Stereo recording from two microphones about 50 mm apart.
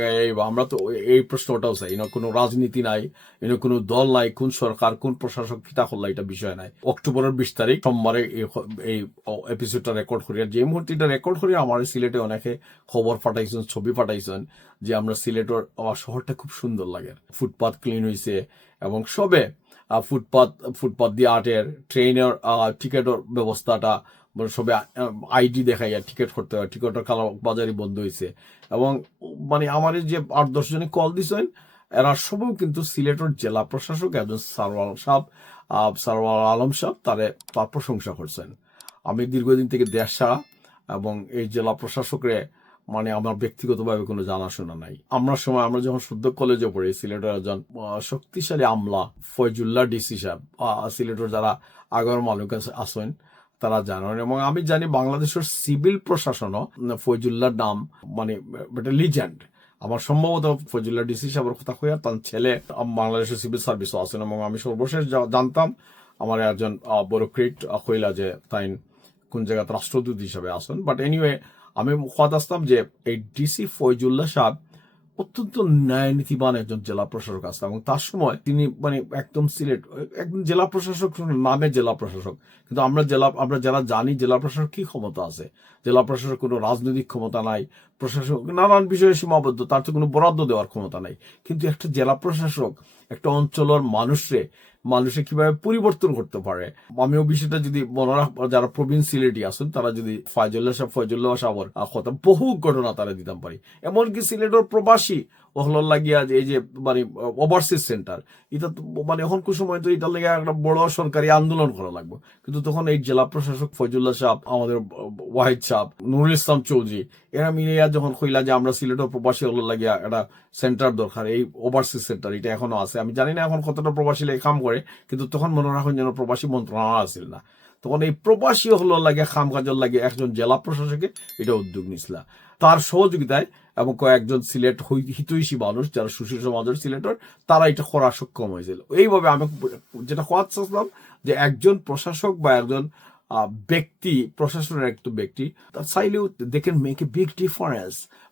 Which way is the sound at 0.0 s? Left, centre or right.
Left.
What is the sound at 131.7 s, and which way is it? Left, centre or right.
Speech, left.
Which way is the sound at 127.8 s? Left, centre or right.
Left.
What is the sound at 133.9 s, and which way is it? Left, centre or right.
Speech, left.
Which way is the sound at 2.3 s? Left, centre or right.
Left.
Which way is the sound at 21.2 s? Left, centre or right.
Left.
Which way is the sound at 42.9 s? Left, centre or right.
Left.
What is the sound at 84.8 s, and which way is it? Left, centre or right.
Speech, left.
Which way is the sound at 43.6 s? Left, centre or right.
Left.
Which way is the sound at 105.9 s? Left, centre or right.
Left.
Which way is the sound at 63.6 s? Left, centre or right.
Left.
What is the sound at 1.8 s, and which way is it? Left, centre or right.
Speech, centre.